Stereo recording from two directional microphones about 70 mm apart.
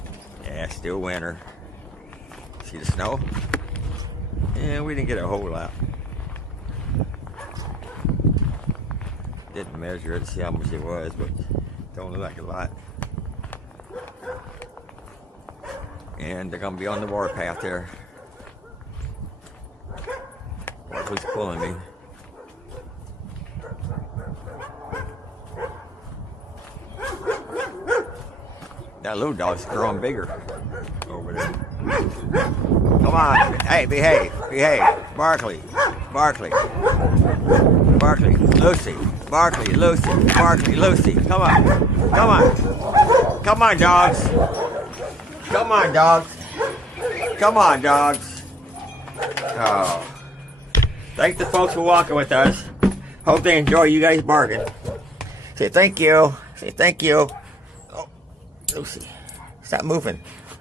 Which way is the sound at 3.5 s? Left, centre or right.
Centre.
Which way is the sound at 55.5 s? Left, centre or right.
Right.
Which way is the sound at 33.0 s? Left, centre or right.
Centre.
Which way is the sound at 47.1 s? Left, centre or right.
Centre.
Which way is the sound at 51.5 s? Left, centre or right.
Centre.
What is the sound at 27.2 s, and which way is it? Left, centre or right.
Dog, centre.